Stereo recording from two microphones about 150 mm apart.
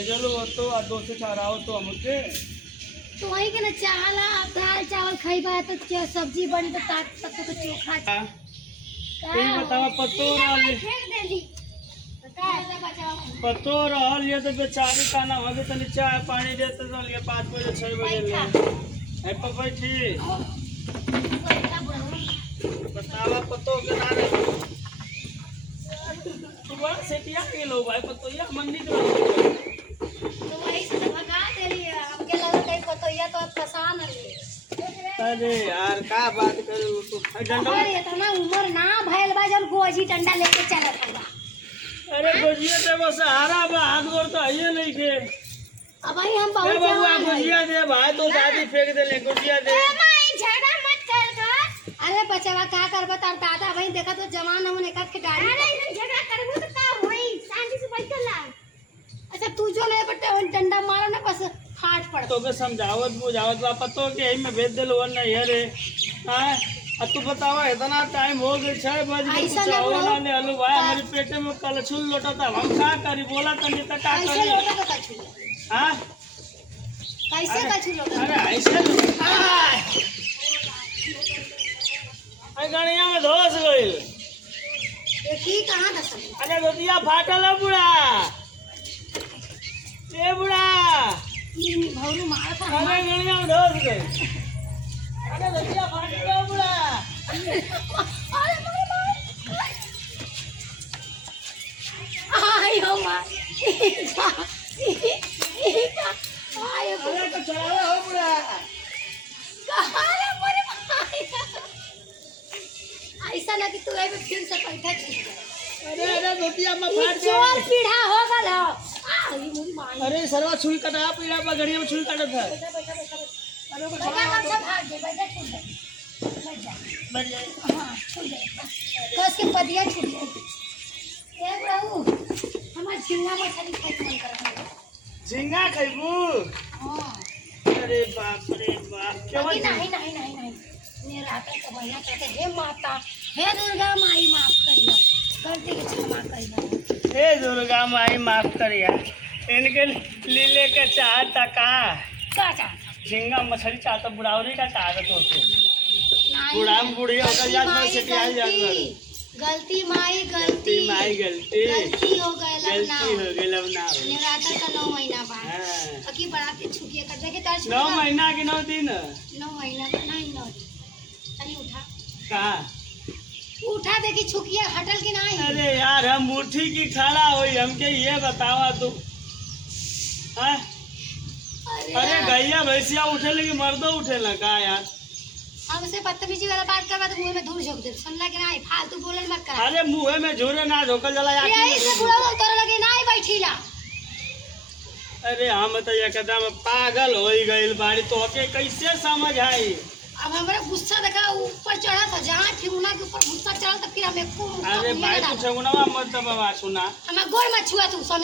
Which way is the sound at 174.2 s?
20° left (ahead or behind).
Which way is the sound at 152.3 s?
25° left (ahead or behind).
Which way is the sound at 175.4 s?
5° left (ahead or behind).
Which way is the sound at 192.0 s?
25° left (ahead or behind).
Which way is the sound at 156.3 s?
25° left (ahead or behind).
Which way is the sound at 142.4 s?
20° left (ahead or behind).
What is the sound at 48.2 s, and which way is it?
A man's voice, 90° left.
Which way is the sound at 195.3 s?
5° right (ahead or behind).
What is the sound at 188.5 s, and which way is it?
A woman's voice, 15° left (ahead or behind).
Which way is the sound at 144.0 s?
50° left (ahead or behind).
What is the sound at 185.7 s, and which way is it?
A woman's voice, 15° left (ahead or behind).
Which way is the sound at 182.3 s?
Centre (ahead or behind).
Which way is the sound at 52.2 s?
50° left (ahead or behind).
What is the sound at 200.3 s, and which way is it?
A woman's voice, 15° left (ahead or behind).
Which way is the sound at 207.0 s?
15° left (ahead or behind).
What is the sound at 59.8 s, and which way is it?
A woman's voice, 50° left (ahead or behind).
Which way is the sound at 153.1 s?
Centre (ahead or behind).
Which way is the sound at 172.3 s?
5° right (ahead or behind).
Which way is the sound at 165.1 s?
5° left (ahead or behind).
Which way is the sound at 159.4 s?
20° left (ahead or behind).